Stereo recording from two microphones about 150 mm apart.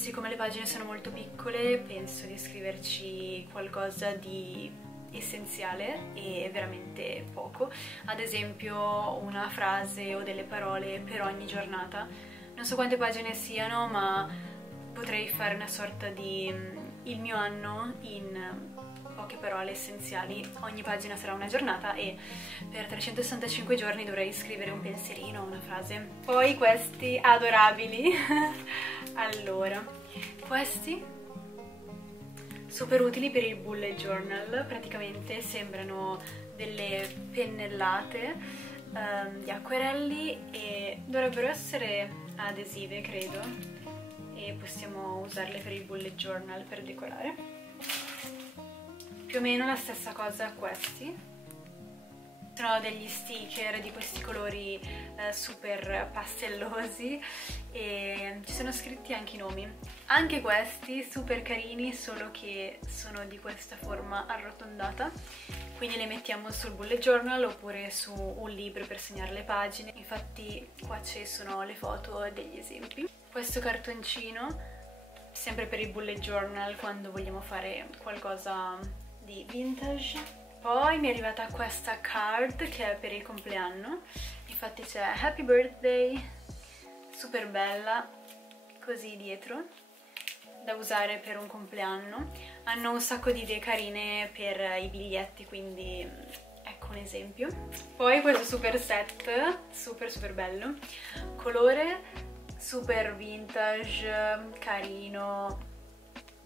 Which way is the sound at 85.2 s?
Centre (ahead or behind).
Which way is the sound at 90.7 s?
5° left (ahead or behind).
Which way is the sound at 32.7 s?
5° left (ahead or behind).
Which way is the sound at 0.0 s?
5° left (ahead or behind).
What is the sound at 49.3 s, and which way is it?
A woman's voice, 5° left (ahead or behind).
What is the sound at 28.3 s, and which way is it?
A woman's voice, 5° right (ahead or behind).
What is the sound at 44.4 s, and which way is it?
A woman's voice, centre (ahead or behind).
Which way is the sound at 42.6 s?
5° left (ahead or behind).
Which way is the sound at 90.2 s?
5° right (ahead or behind).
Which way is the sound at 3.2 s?
5° left (ahead or behind).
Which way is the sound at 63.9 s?
5° left (ahead or behind).